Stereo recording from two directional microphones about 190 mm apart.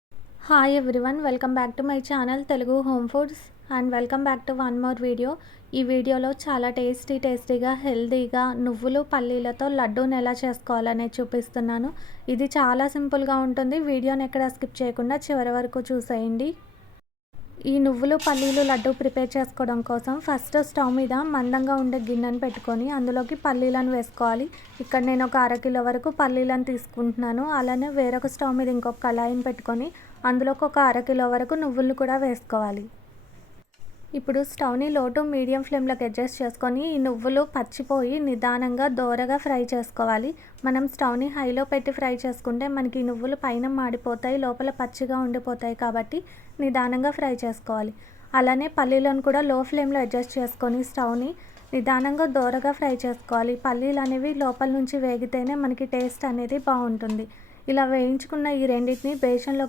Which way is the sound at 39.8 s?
15° left (ahead or behind).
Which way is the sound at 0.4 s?
25° left (ahead or behind).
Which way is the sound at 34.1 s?
20° left (ahead or behind).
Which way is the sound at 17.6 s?
20° left (ahead or behind).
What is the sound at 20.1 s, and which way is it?
A woman's voice, 20° left (ahead or behind).